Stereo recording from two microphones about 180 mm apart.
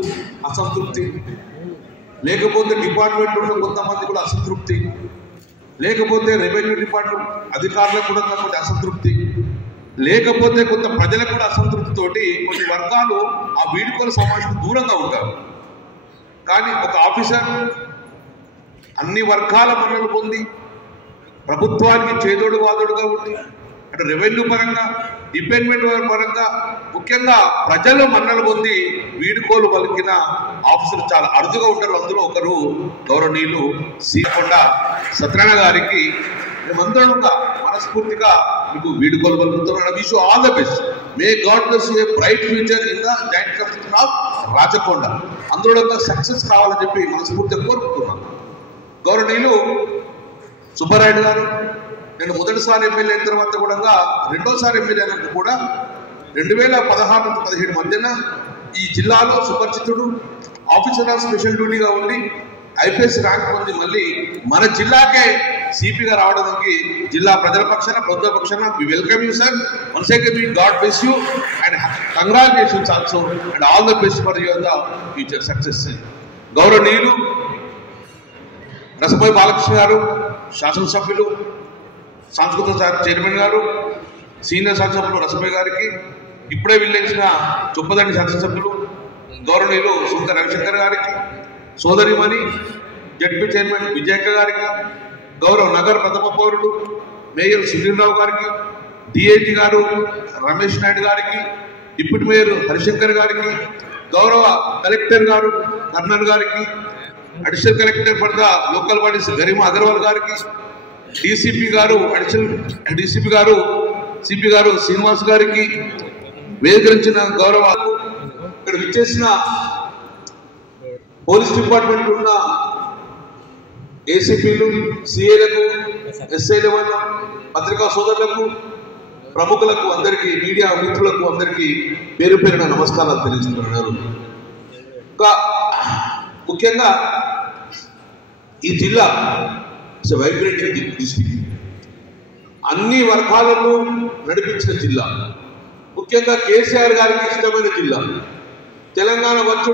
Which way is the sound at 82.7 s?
70° left (ahead or behind).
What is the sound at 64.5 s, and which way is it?
A man's voice, 65° left (ahead or behind).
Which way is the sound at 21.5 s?
65° left (ahead or behind).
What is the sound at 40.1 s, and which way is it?
A man's voice, 80° left.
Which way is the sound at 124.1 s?
60° left (ahead or behind).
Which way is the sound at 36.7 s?
70° left (ahead or behind).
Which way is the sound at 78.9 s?
65° left (ahead or behind).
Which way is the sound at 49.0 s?
65° left (ahead or behind).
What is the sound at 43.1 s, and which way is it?
A man's voice, 65° left (ahead or behind).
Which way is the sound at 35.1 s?
70° left (ahead or behind).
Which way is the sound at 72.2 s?
70° left (ahead or behind).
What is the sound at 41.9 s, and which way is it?
Music, 65° left (ahead or behind).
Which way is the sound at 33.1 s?
65° left (ahead or behind).